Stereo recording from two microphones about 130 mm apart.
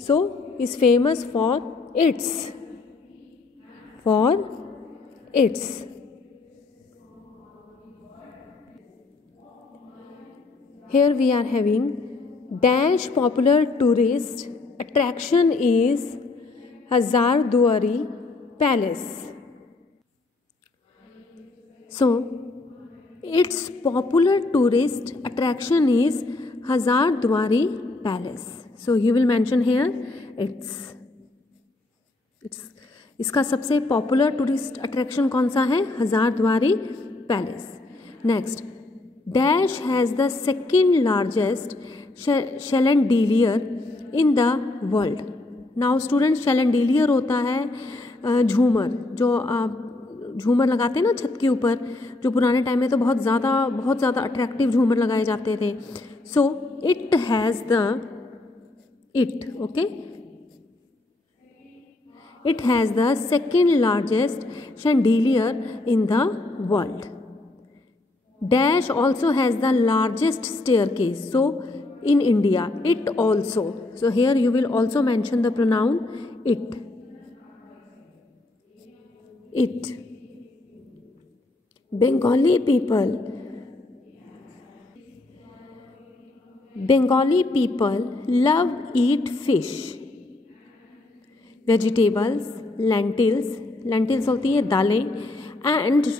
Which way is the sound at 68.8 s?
15° left (ahead or behind).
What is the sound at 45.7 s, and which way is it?
A woman's voice, 25° left (ahead or behind).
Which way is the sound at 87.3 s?
55° left (ahead or behind).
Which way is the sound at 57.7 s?
20° left (ahead or behind).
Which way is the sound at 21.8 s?
20° left (ahead or behind).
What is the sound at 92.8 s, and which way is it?
A woman's voice, 45° left (ahead or behind).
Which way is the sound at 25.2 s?
35° left (ahead or behind).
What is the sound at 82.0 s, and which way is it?
Speech, 25° left (ahead or behind).